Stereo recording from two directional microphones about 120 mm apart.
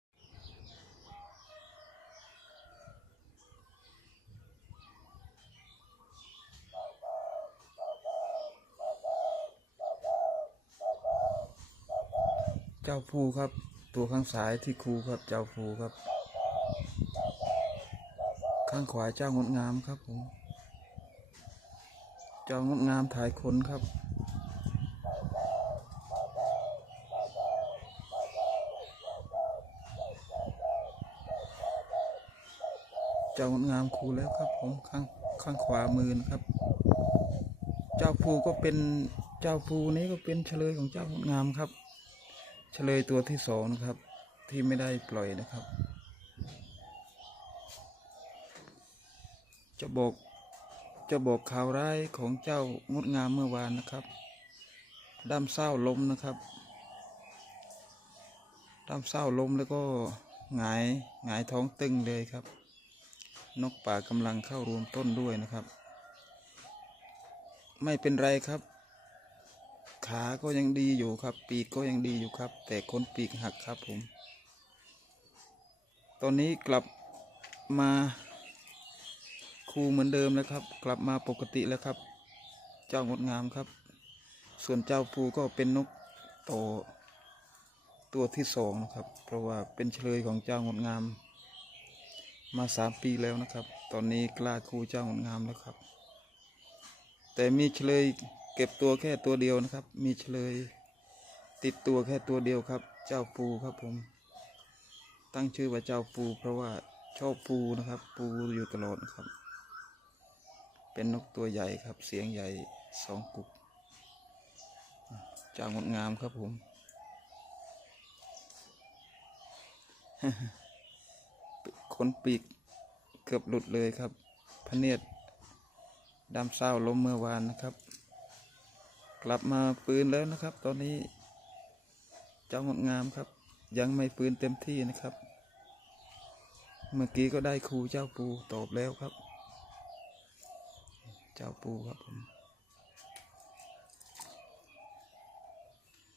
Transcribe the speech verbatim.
เจ้าภูครับตัวข้างซ้ายที่คูครับเจ้าภูครับข้างขวาเจ้างดงามครับผมเจ้างดงามถ่ายคนครับเจ้างดงามคูแล้วครับผมข้างข้างขวามือนะครับเจ้าภูก็เป็นเจ้าภูนี้ก็เป็นเฉลยของเจ้างดงามครับเฉลยตัวที่สองนะครับที่ไม่ได้ปล่อยนะครับจะบอกจะบอกข่าวร้ายของเจ้างดงามเมื่อวานนะครับด้ามเศร้าล้มนะครับด้ามเศร้าล้มแล้วก็หงายหงายท้องตึงเลยครับนกป่ากำลังเข้ารวมต้นด้วยนะครับไม่เป็นไรครับขาก็ยังดีอยู่ครับปีกก็ยังดีอยู่ครับแต่คนปีกหักครับผมตอนนี้กลับมาคูเหมือนเดิมแล้วครับกลับมาปกติแล้วครับเจ้างดงามครับส่วนเจ้าภูก็เป็นนกโตตัวที่สองนะครับเพราะว่าเป็นเฉลยของเจ้างดงามมาสามปีแล้วนะครับตอนนี้กล้าคูเจ้างดงามแล้วครับแต่มีเฉลยเก็บตัวแค่ตัวเดียวนะครับมีเฉลยติดตัวแค่ตัวเดียวครับเจ้าปูครับผมตั้งชื่อว่าเจ้าปูเพราะว่าชอบปูนะครับปูอยู่ตลอดนะครับเป็นนกตัวใหญ่ครับเสียงใหญ่สองกุกเจ้างดงามครับผม ขนปีกเกือบหลุดเลยครับพเนียดดำเศร้าล้มเมื่อวานนะครับกลับมาฟื้นแล้วนะครับตอนนี้เจ้างดงามครับยังไม่ฟื้นเต็มที่นะครับเมื่อกี้ก็ได้ครูเจ้าปูตอบแล้วครับเจ้าปูครับผม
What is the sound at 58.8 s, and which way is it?
Speech, 10° right (ahead or behind).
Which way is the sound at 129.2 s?
15° right (ahead or behind).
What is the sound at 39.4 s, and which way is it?
Speech, 15° right (ahead or behind).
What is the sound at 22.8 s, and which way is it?
Speech, 15° right (ahead or behind).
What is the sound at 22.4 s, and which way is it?
Mantra, 20° right (ahead or behind).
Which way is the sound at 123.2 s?
10° right (ahead or behind).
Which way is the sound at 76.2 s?
10° right (ahead or behind).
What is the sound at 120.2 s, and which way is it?
Speech, 15° right (ahead or behind).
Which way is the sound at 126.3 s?
15° right (ahead or behind).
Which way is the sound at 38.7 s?
25° right (ahead or behind).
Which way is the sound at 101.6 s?
10° right (ahead or behind).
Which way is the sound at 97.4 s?
10° right (ahead or behind).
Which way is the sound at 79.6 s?
15° right (ahead or behind).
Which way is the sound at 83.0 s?
15° right (ahead or behind).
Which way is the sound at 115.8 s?
5° right (ahead or behind).